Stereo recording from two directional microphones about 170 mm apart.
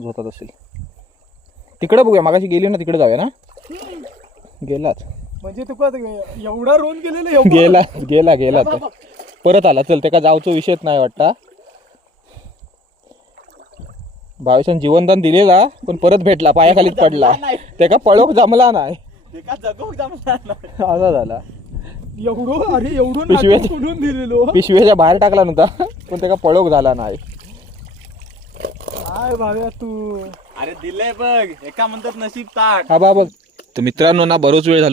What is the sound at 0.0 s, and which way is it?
Speech, 15° right (ahead or behind).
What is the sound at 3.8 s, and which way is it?
Splash, 35° right (ahead or behind).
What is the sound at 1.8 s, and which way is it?
Speech, 15° right (ahead or behind).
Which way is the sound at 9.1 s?
45° right (ahead or behind).